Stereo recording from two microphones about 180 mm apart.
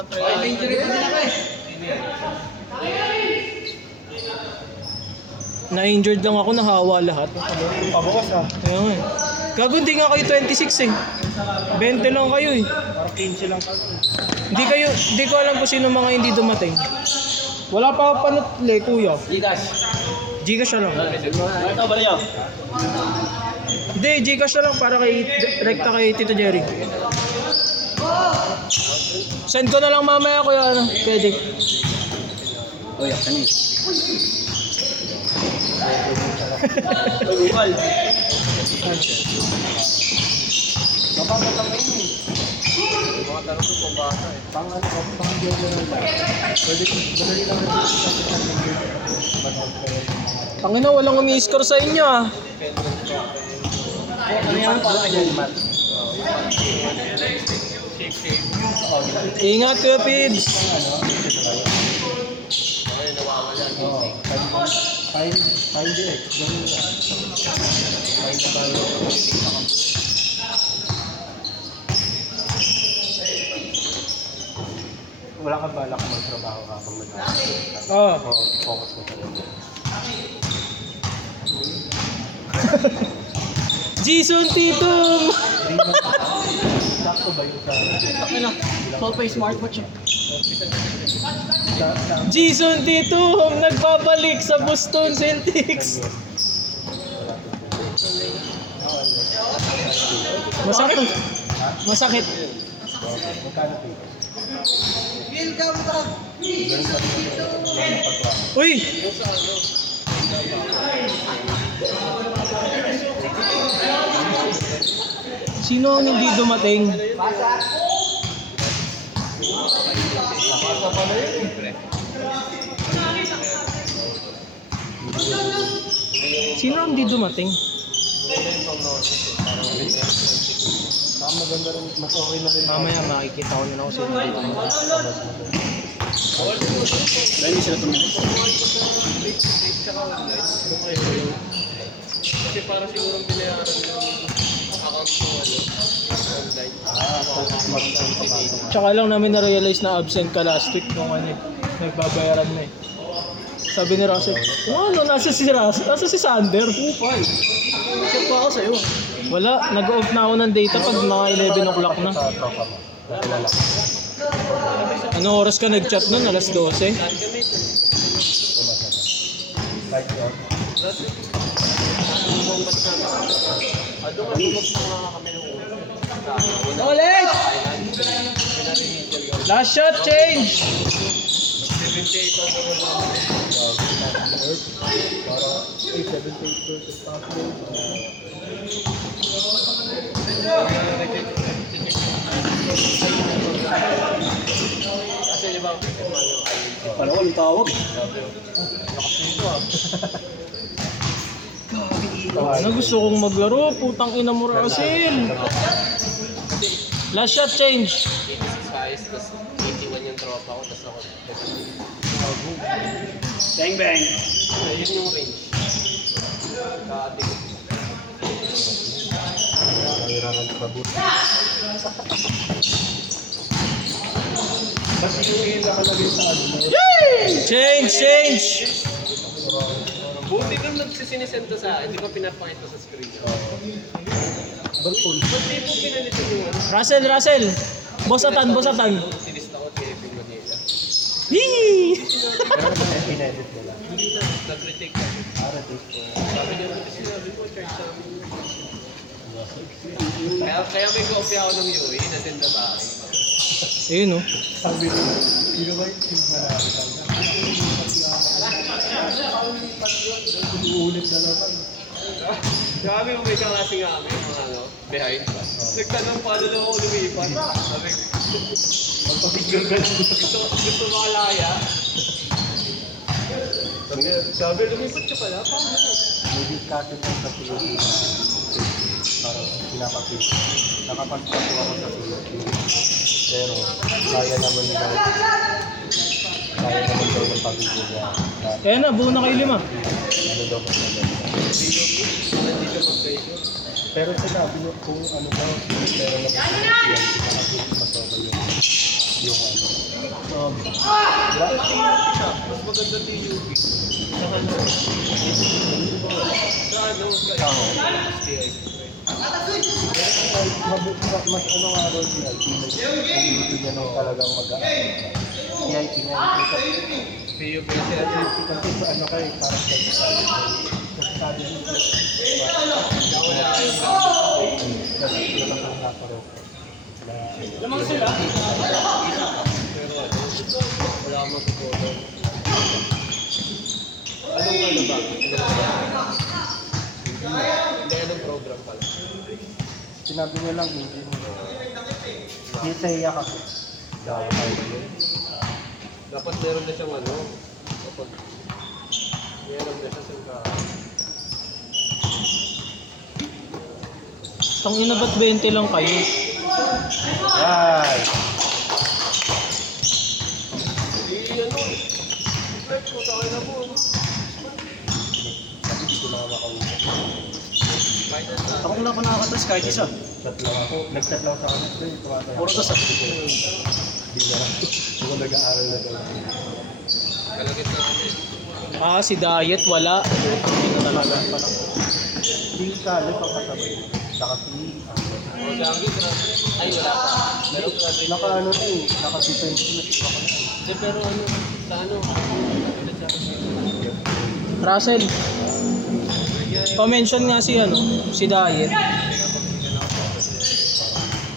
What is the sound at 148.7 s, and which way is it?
A man's voice, 40° left (ahead or behind).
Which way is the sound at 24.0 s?
45° right (ahead or behind).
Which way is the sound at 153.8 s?
40° left (ahead or behind).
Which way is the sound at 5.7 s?
45° right (ahead or behind).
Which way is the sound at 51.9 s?
15° right (ahead or behind).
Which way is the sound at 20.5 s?
50° right (ahead or behind).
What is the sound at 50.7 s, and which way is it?
A man's voice, 25° right (ahead or behind).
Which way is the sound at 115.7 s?
30° right (ahead or behind).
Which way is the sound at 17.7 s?
30° right (ahead or behind).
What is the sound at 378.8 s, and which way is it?
Speech, 45° right (ahead or behind).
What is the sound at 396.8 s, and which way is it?
A man's voice, 40° right (ahead or behind).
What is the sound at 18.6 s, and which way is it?
Speech, 40° right (ahead or behind).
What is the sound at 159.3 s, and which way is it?
A man's voice, 40° left (ahead or behind).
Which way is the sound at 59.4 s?
35° right (ahead or behind).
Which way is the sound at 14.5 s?
45° right (ahead or behind).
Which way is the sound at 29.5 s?
35° right (ahead or behind).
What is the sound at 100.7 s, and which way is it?
Speech, 40° right (ahead or behind).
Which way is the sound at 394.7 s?
25° right (ahead or behind).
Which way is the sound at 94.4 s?
35° right (ahead or behind).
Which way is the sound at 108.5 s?
50° right (ahead or behind).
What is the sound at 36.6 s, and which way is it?
Speech, 50° right (ahead or behind).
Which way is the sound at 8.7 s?
35° right (ahead or behind).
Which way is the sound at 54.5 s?
55° left (ahead or behind).